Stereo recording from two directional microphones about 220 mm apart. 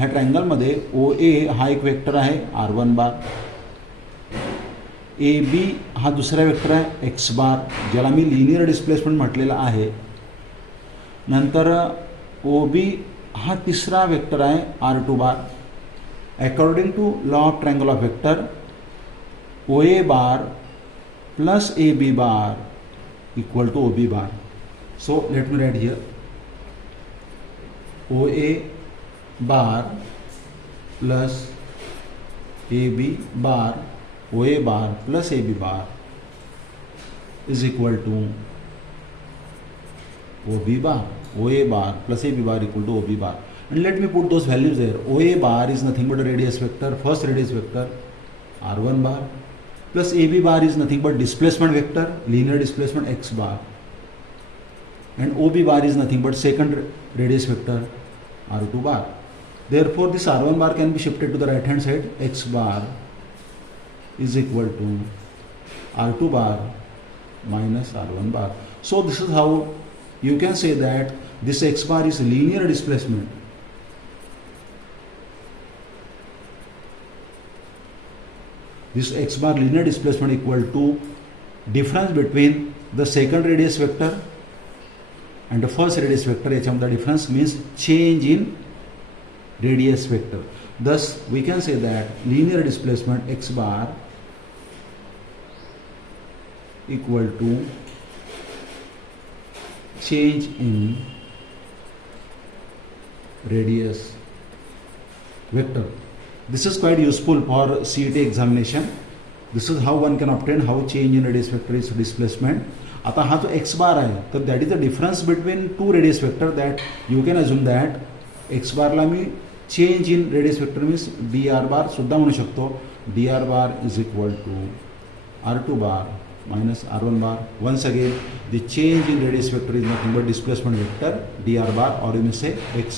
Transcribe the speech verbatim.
ह्या ट्रायंगलमध्ये ओ ए हा एक वेक्टर आहे R one bar, A B हा दुसरा वेक्टर आहे एक्स बार, ज्याला मी लिनियर डिस्प्लेसमेंट म्हटलेला आहे. नंतर ओ बी हा तिसरा वेक्टर आहे R to bar. According to law of triangle of vector, O A bar plus A B bar equal two O B bar. So let me right here O A bar plus A B bar, O A bar plus A B bar is equal two O B bar. O A bar plus A B bar equal to O B bar. And let me put those values there. O A bar is nothing but a radius vector, first radius vector R one bar, plus A B bar is nothing but displacement vector, linear displacement X bar, and O B bar is nothing but second radius vector R two bar. Therefore, this R one bar can be shifted to the right hand side. X bar is equal to R two bar minus R one bar. So this is how you can say that this X bar is linear displacement. This X bar linear displacement equal to difference between the second radius vector and the first radius vector. The difference means change in radius vector. Thus we can say that linear displacement X bar equal to change in radius vector. This is quite useful for C E T examination. This is how one can obtain how change in radius vector is displacement. आता हा जो x bar आहे तर that is the difference between two radius vector, that you can assume that x bar ला मी change in radius vector means dr bar सुद्धा म्हणू शकतो. dr bar is equal to R two bar minus R one bar. Once again, the change in radius vector is nothing but displacement vector dr bar, or you may say x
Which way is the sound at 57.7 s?
40° right (ahead or behind).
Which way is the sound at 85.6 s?
35° right (ahead or behind).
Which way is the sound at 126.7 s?
40° right (ahead or behind).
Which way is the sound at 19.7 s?
30° right (ahead or behind).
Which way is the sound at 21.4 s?
30° right (ahead or behind).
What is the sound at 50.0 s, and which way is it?
A man's voice, 40° right (ahead or behind).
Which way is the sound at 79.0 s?
40° right (ahead or behind).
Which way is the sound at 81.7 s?
35° right (ahead or behind).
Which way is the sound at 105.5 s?
40° right (ahead or behind).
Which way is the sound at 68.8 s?
40° right (ahead or behind).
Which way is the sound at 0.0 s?
30° right (ahead or behind).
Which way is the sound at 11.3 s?
25° right (ahead or behind).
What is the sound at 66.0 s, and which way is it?
A man's voice, 40° right (ahead or behind).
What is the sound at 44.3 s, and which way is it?
A man's voice, 35° right (ahead or behind).